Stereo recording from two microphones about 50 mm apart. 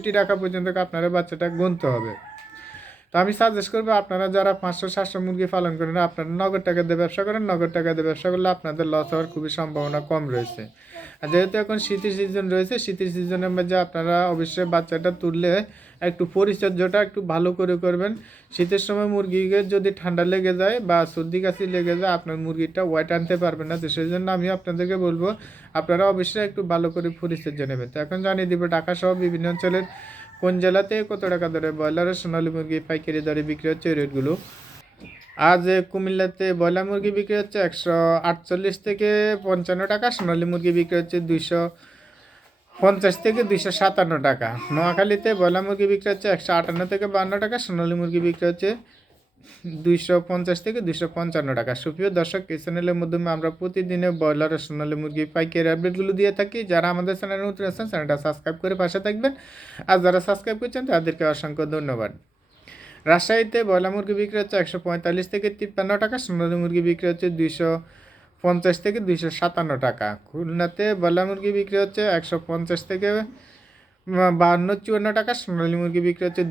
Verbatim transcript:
পঁয়ষট্টি টাকা পর্যন্ত আপনারা বাচ্চাটা গুনতে হবে। তো আমি সাজেস্ট করবো আপনারা যারা পাঁচশো সাতশো মুরগি পালন করেন আপনারা নগদ টাকা দিয়ে ব্যবসা করেন। নগদ টাকা দিয়ে ব্যবসা করলে আপনাদের লস হওয়ার খুবই সম্ভাবনা কম রয়েছে। আর যেহেতু এখন শীতের সিজন রয়েছে, শীতের সিজনের মধ্যে আপনারা অবশ্যই বাচ্চাটা তুললে একটু পরিচর্যাটা একটু ভালো করে করবেন। শীতের সময় মুরগিকে যদি ঠান্ডা লেগে যায় বা সর্দি কাশি লেগে যায় আপনার মুরগিটা ওয়েট আনতে পারবে না। তো সেই জন্য আমি আপনাদেরকে বলবো আপনারা অবশ্যই একটু ভালো করে পরিচর্যা নেবেন। তো এখন জানিয়ে দিব ঢাকা সহ বিভিন্ন অঞ্চলের কোন জেলাতে কত টাকা দরে ব্রয়লারের সোনালী মুরগি পাইকারি দরে বিক্রি হচ্ছে রেটগুলো। আজ কুমিল্লাতে ব্রয়লার মুরগি বিক্রি হচ্ছে একশো আটচল্লিশ থেকে পঞ্চান্ন টাকা, সোনালী মুরগি বিক্রি হচ্ছে দুইশো পঞ্চাশ থেকে দুইশো সাতান্ন টাকা। নোয়াখালীতে ব্রয়লার মুরগি বিক্রি হচ্ছে একশো আটান্ন থেকে বান্ন টাকা, সোনালী মুরগি বিক্রি হচ্ছে দুইশো পঞ্চাশ থেকে দুইশো পঞ্চান্ন টাকা। সুপ্রিয় দর্শক, এই চ্যানেলের মাধ্যমে আমরা প্রতিদিনে ব্রয়লার ও সোনালী মুরগি পাইকারি আপডেটগুলো দিয়ে থাকি। যারা আমাদের চ্যানেলে নতুন আছেন চ্যানেলটা সাবস্ক্রাইব করে পাশে থাকবেন, আর যারা সাবস্ক্রাইব করছেন তাদেরকে অসংখ্য ধন্যবাদ। রাজশাহীতে ব্রয়লার মুরগি বিক্রি হচ্ছে একশো পঁয়তাল্লিশ থেকে তিপ্পান্ন টাকা, সোনালী মুরগি বিক্রি হচ্ছে দুইশো পঞ্চাশ থেকে দুইশো সাতান্ন টাকা। খুলনাতে ব্রয়লার মুরগি বিক্রি হচ্ছে একশো পঞ্চাশ থেকে বাহান্ন চুয়ান্ন টাকা, সোনালী মুরগি বিক্রি হচ্ছে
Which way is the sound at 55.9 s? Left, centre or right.
Left.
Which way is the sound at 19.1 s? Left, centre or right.
Left.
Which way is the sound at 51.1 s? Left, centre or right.
Centre.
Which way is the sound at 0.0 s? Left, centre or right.
Left.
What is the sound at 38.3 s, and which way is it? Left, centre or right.
A man's voice, centre.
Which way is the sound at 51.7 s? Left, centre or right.
Left.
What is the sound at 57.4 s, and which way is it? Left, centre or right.
Speech, centre.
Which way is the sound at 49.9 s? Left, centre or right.
Left.